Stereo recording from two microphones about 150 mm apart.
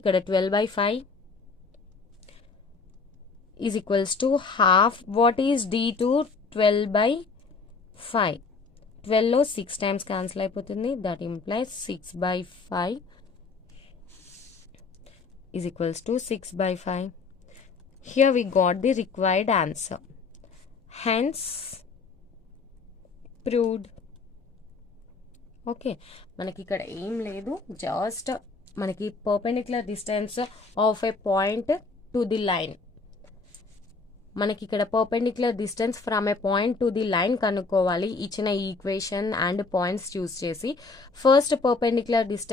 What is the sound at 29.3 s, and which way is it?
Speech, 35° left (ahead or behind).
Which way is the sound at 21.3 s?
40° left (ahead or behind).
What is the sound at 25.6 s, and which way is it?
A woman's voice, 45° left (ahead or behind).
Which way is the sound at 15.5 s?
45° left (ahead or behind).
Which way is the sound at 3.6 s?
30° left (ahead or behind).